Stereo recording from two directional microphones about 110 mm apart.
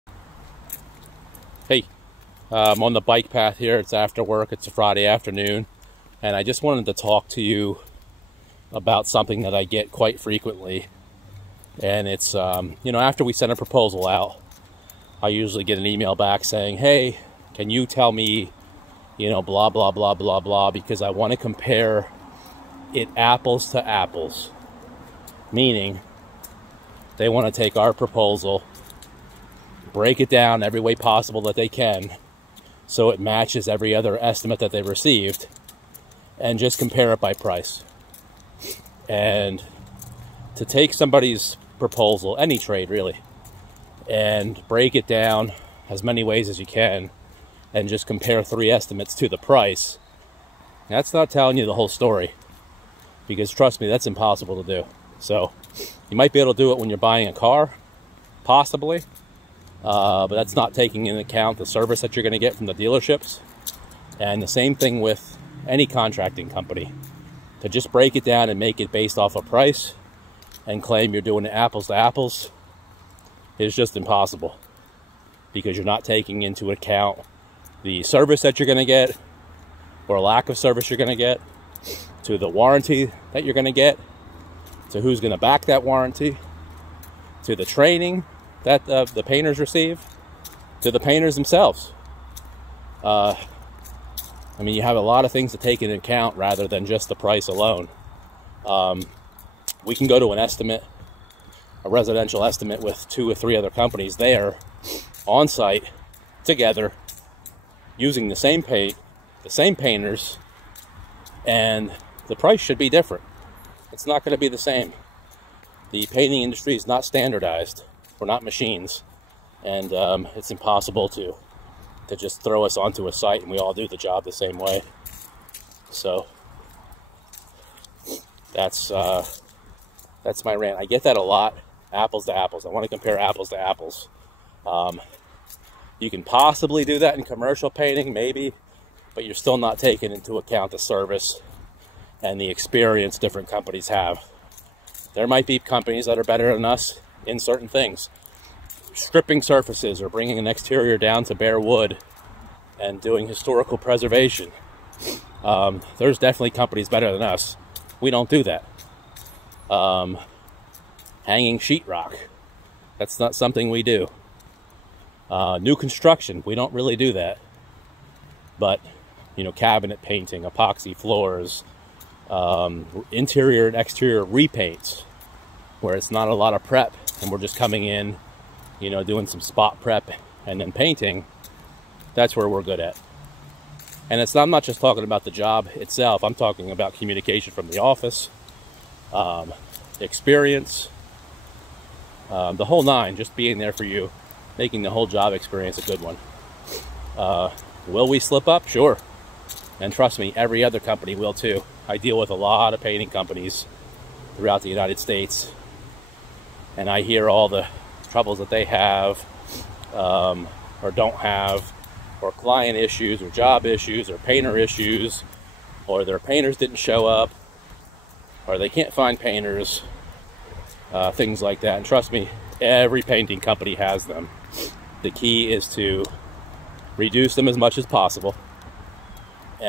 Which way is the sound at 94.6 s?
25° right (ahead or behind).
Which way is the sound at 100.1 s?
25° right (ahead or behind).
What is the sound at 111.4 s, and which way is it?
Speech, 20° right (ahead or behind).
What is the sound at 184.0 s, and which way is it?
Speech, 20° right (ahead or behind).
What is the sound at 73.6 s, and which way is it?
Speech, 20° right (ahead or behind).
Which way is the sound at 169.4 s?
25° right (ahead or behind).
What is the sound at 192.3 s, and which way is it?
Speech, 10° right (ahead or behind).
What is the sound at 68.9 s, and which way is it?
Speech, 25° right (ahead or behind).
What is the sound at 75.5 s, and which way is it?
Speech, 25° right (ahead or behind).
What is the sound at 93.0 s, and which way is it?
Speech, 25° right (ahead or behind).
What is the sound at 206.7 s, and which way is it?
Speech, 20° right (ahead or behind).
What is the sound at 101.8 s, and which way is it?
Speech, 30° right (ahead or behind).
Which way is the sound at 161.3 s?
25° right (ahead or behind).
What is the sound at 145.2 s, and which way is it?
Speech, 25° right (ahead or behind).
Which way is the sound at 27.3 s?
25° right (ahead or behind).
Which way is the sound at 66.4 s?
35° right (ahead or behind).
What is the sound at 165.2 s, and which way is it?
Speech, 20° right (ahead or behind).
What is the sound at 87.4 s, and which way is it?
Speech, 20° right (ahead or behind).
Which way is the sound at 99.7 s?
20° right (ahead or behind).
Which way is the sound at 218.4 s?
20° right (ahead or behind).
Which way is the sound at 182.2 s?
20° right (ahead or behind).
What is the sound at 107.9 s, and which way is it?
Speech, 25° right (ahead or behind).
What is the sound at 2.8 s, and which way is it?
Speech, 20° right (ahead or behind).